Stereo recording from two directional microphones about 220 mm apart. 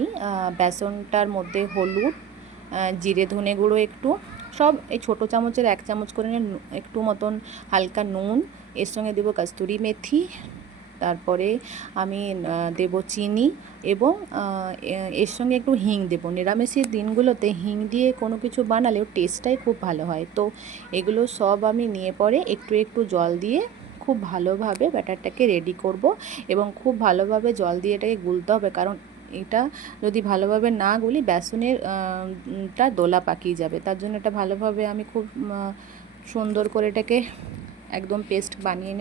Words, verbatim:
বেসনটার মধ্যে হলুদ, জিরে ধনে গুঁড়ো একটু, সব এই ছোটো চামচের এক চামচ করে একটু মতন হালকা নুন, এর সঙ্গে দেবো কস্তুরি মেথি, তারপরে আমি দেব চিনি এবং এর সঙ্গে একটু হিং দেবো। নিরামিষের দিনগুলোতে হিং দিয়ে কোনো কিছু বানালেও টেস্টটাই খুব ভালো হয়। তো এগুলো সব আমি নিয়ে পরে একটু একটু জল দিয়ে খুব ভালোভাবে ব্যাটারটাকে রেডি করব এবং খুব ভালোভাবে জল দিয়ে এটাকে গুলতে হবে, কারণ এটা যদি ভালোভাবে না গুলি বেসনের টা দোলা পাকিয়ে যাবে। তার জন্য এটা ভালোভাবে আমি খুব সুন্দর করে এটাকে একদম পেস্ট বানিয়ে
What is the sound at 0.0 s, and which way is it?
Speech, 30° right (ahead or behind).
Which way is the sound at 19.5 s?
35° right (ahead or behind).